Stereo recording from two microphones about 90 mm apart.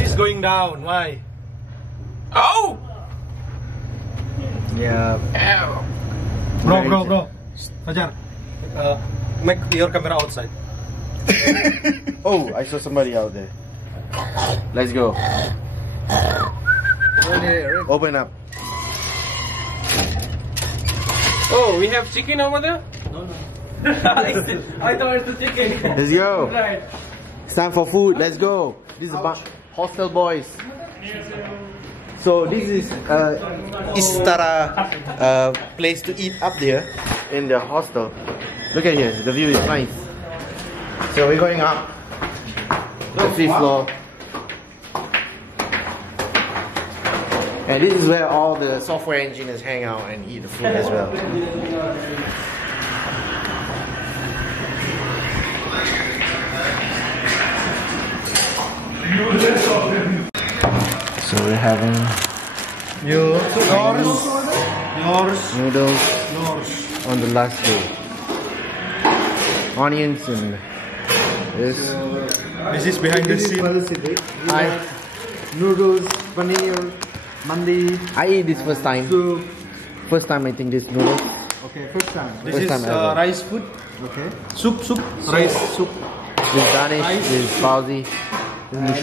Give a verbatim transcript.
It's going down. Why? Oh! Yeah. Ow. Bro, bro, bro. Fajar, uh, make your camera outside. Oh, I saw somebody out there. Let's go. Open up. Oh, we have chicken over there? No, no. I thought it's the chicken. Let's go. Right. It's time for food. Let's go. This is about hostel boys. So this is uh, Istara uh, place to eat up there in the hostel. Look at here. The view is nice. So we're going up the fifth floor. And this is where all the software engineers hang out and eat the food as well. So we're having yours, yours, noodles yours. On the last day. Onions and this. This is behind the scene. I noodles, paneer. Mandi. I eat this first time. Soup. First time I think this noodles. Okay, first time. This first is time uh, rice food. Okay. Soup, soup, rice, soup. This Danish, this Fauzi.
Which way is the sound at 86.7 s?
20° left (ahead or behind).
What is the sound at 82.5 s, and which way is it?
A man's voice, 5° left (ahead or behind).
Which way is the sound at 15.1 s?
25° right (ahead or behind).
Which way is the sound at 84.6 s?
5° right (ahead or behind).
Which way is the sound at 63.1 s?
20° right (ahead or behind).